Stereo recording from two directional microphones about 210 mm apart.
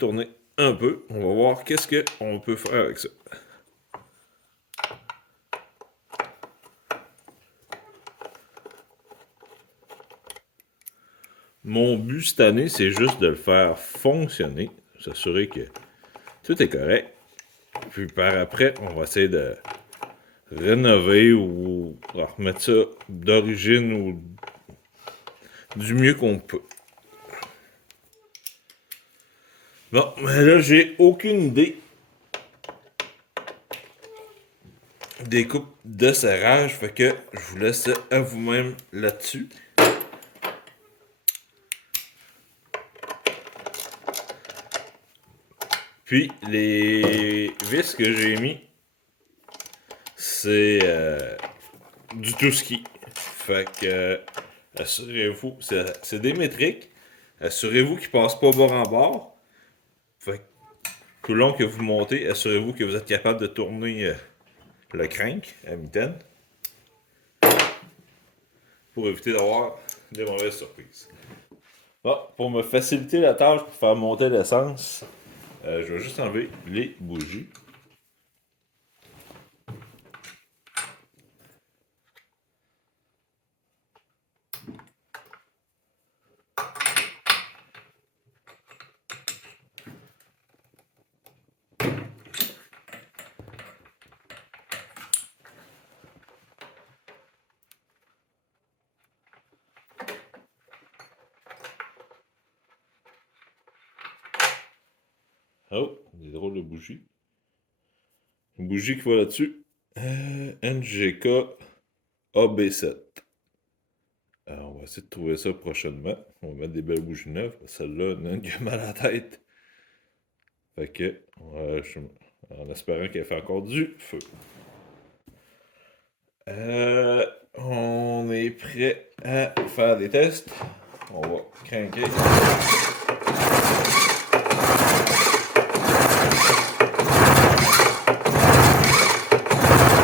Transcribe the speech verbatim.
tourner un peu. On va voir qu'est-ce qu'on peut faire avec ça. Mon but cette année, c'est juste de le faire fonctionner, s'assurer que tout est correct. Puis par après, on va essayer de rénover ou remettre ça d'origine ou du mieux qu'on peut. Bon, mais là, j'ai aucune idée des coupes de serrage, fait que je vous laisse à vous-même là-dessus. Puis, les vis que j'ai mis, c'est euh, du tout-ski. Fait que, euh, assurez-vous, c'est, c'est des métriques. Assurez-vous qu'ils ne passent pas bord en bord. Fait que, tout le long que vous montez, assurez-vous que vous êtes capable de tourner euh, le crank à mitaine. Pour éviter d'avoir des mauvaises surprises. Bon, pour me faciliter la tâche, pour faire monter l'essence, Euh, je vais juste enlever les bougies. Oh, des drôles de bougies. Une bougie qui va là-dessus. Euh, N G K A B sept. Alors, on va essayer de trouver ça prochainement. On va mettre des belles bougies neuves. Celle-là, n'a que mal à la tête. Fait que, ouais, je, en espérant qu'elle fait encore du feu. Euh, on est prêt à faire des tests. On va cranker.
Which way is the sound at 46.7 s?
45° left (ahead or behind).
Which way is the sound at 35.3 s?
50° left (ahead or behind).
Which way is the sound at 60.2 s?
50° left (ahead or behind).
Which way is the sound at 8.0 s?
15° left (ahead or behind).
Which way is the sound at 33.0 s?
25° left (ahead or behind).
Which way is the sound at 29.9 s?
55° left (ahead or behind).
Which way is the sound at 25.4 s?
50° left (ahead or behind).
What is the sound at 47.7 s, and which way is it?
Speech, 45° left (ahead or behind).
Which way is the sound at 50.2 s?
45° left (ahead or behind).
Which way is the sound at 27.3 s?
55° left (ahead or behind).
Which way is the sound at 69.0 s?
50° left (ahead or behind).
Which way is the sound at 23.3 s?
45° left (ahead or behind).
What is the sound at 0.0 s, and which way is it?
Speech, 50° left (ahead or behind).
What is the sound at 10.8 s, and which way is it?
Speech, 45° left (ahead or behind).